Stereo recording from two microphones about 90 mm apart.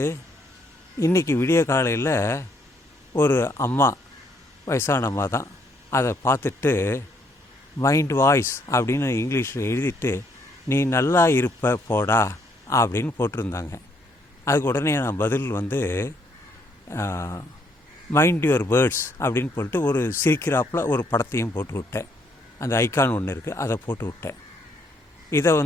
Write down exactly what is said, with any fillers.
இன்றைக்கி விடிய காலையில் ஒரு அம்மா, வயசான அம்மா தான், அதை பார்த்துட்டு மைண்ட் வாய்ஸ் அப்படின்னு இங்கிலீஷில் எழுதிட்டு நீ நல்லா இருப்ப போடா அப்படின்னு போட்டிருந்தாங்க. அதுக்கு உடனே நான் பதில் வந்து மைண்ட் யுவர் வேர்ட்ஸ் அப்படின்னு போட்டு ஒரு சிரிக்கிறாப்பில் ஒரு படத்தையும் போட்டு விட்டேன். அந்த ஐக்கான் ஒன்று இருக்குது, அதை போட்டு விட்டேன். இதை வந்து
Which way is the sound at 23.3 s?
35° left (ahead or behind).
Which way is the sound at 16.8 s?
30° left (ahead or behind).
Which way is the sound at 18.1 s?
25° left (ahead or behind).